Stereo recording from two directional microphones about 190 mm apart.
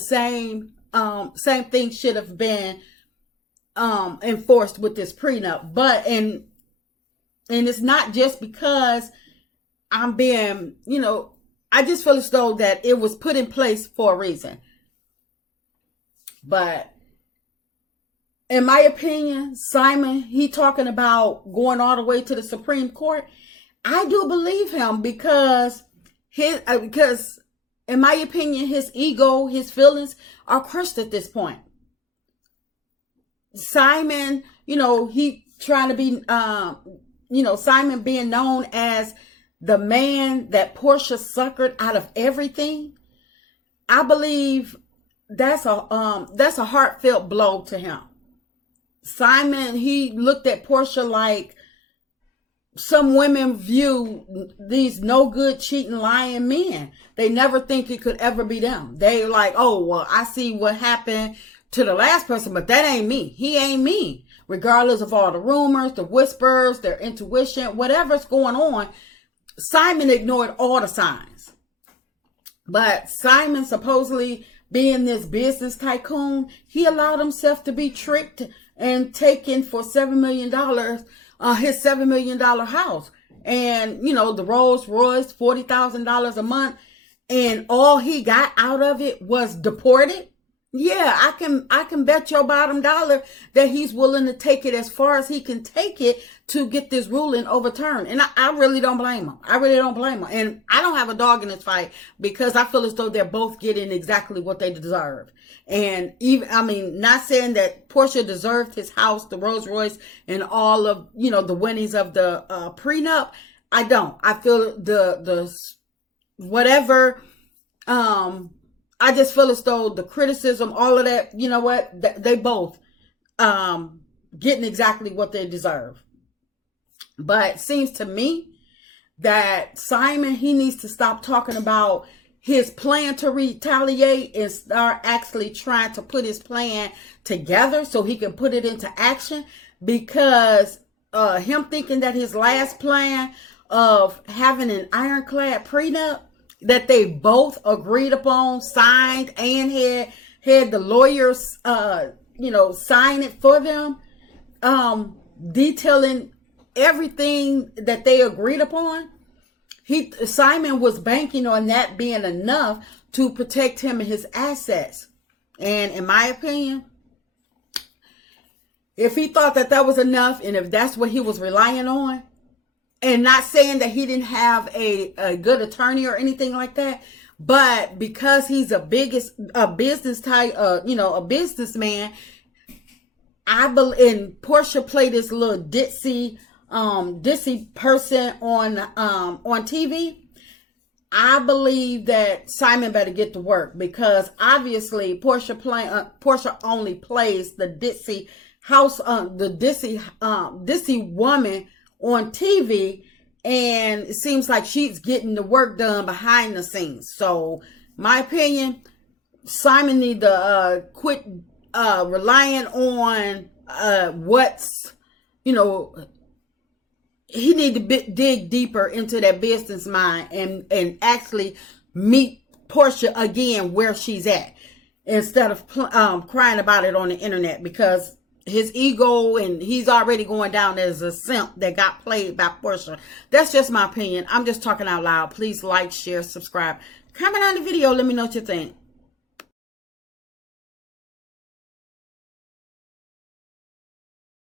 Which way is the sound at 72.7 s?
15° left (ahead or behind).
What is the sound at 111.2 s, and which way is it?
Speech, 15° left (ahead or behind).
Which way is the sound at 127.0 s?
20° left (ahead or behind).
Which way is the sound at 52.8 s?
15° left (ahead or behind).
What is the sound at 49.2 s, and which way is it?
Speech, 20° left (ahead or behind).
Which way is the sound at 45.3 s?
20° left (ahead or behind).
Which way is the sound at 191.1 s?
20° left (ahead or behind).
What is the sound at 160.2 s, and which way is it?
A woman's voice, 20° left (ahead or behind).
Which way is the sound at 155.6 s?
15° left (ahead or behind).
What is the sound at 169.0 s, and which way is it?
A woman's voice, 15° left (ahead or behind).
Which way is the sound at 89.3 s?
20° left (ahead or behind).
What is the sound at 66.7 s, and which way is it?
A woman's voice, 20° left (ahead or behind).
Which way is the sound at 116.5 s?
15° left (ahead or behind).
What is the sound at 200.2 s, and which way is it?
Speech, 15° left (ahead or behind).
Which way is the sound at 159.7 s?
20° left (ahead or behind).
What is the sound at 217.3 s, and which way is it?
Speech, 10° left (ahead or behind).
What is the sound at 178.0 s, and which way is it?
A woman's voice, 10° left (ahead or behind).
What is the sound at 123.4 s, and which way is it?
Speech, 10° left (ahead or behind).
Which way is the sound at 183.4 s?
20° left (ahead or behind).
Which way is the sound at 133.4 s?
20° left (ahead or behind).